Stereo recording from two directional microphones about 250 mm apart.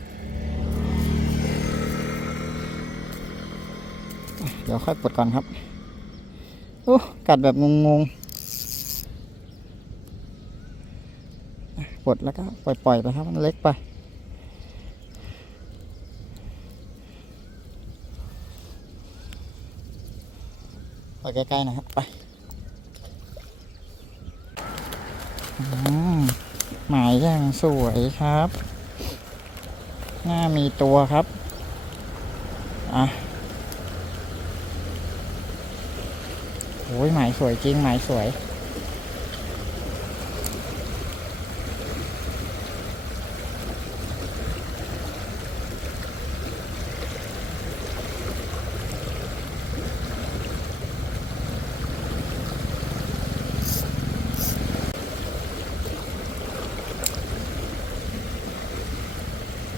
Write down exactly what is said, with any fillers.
เดี๋ยวค่อยปลดก่อนครับโอ้กัดแบบงงๆปลดแล้วก็ปล่อยๆไปครับมันเล็กไปปล่อยใกล้ๆนะครับไปหมายอย่างสวยครับหน้ามีตัวครับอ่ะโอ้ยหมายสวยจริงหมายสวย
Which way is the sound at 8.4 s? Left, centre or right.
Left.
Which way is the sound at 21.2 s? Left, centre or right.
Centre.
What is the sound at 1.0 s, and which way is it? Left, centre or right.
Vehicle, left.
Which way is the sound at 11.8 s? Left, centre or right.
Centre.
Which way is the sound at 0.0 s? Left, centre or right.
Right.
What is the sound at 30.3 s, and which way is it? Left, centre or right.
Speech, centre.